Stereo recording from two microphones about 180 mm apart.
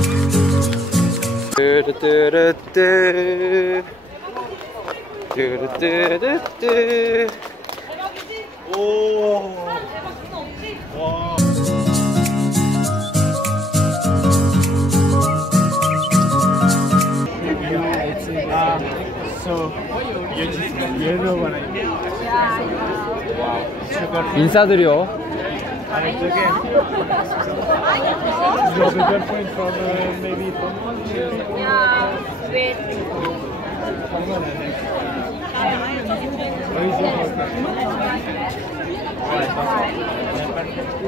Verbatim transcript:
오. 와. So you you know what I mean? Wow. 인사드려. And again, you have a girlfriend from uh, maybe from yeah, wait. Where is your husband?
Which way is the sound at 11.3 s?
Centre (ahead or behind).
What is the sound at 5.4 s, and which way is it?
Speech, 15° left (ahead or behind).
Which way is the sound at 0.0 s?
Centre (ahead or behind).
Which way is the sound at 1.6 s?
30° left (ahead or behind).